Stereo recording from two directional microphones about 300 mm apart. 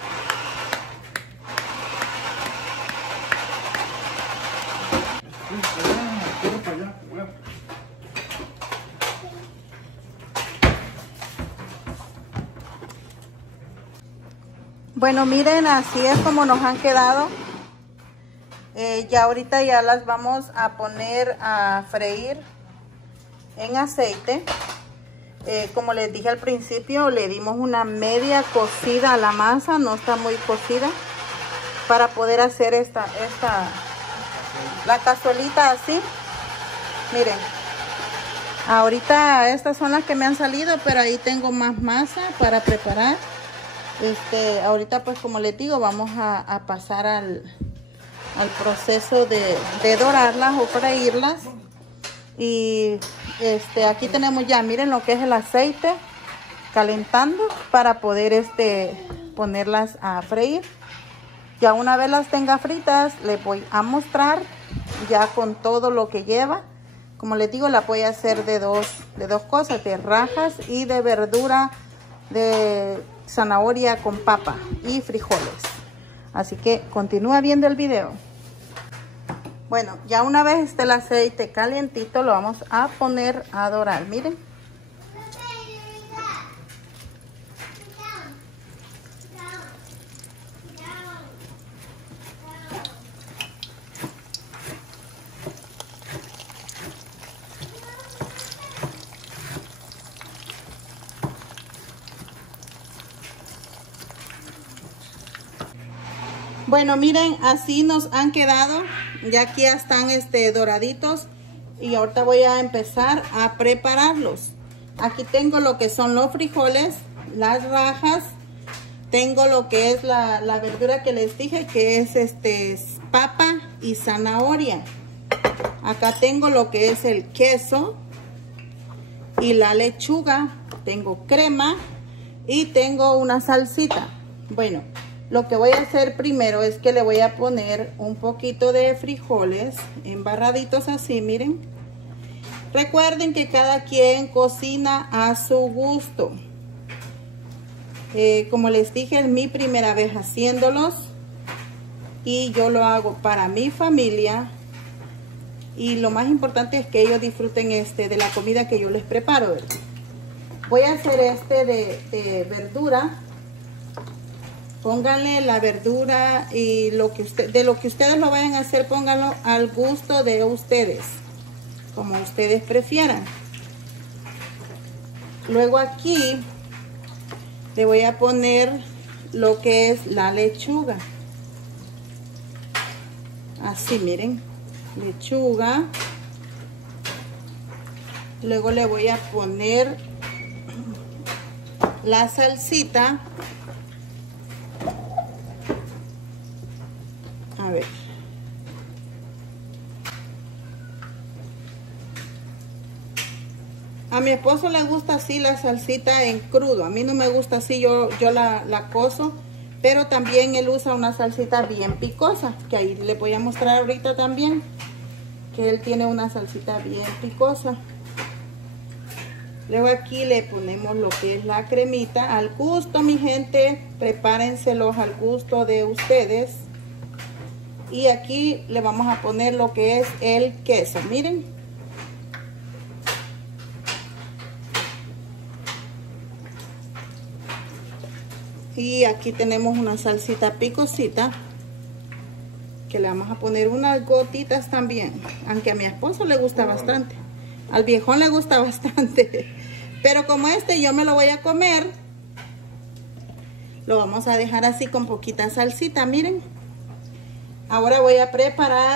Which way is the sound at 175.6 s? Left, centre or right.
Centre.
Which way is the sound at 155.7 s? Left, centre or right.
Right.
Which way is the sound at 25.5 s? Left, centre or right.
Centre.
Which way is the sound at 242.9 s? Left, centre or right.
Right.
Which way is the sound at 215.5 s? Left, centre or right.
Centre.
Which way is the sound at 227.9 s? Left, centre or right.
Right.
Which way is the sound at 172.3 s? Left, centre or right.
Right.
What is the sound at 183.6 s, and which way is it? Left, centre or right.
Speech, centre.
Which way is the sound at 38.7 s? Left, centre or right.
Centre.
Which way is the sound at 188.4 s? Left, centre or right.
Centre.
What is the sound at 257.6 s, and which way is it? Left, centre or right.
A woman's voice, right.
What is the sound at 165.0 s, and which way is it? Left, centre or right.
Speech, right.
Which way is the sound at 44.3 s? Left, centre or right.
Centre.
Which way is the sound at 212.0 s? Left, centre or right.
Centre.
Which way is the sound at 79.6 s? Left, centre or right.
Centre.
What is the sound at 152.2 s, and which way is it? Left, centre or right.
A woman's voice, centre.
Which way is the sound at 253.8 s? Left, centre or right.
Right.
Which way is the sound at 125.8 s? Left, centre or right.
Right.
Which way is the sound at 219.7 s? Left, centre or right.
Right.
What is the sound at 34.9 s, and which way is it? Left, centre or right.
Speech, centre.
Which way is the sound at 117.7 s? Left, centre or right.
Right.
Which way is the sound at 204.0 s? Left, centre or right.
Right.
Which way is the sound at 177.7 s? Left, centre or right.
Right.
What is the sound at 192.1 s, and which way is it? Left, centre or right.
A woman's voice, right.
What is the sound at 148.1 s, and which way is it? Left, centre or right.
A woman's voice, right.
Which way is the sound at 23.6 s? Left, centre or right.
Centre.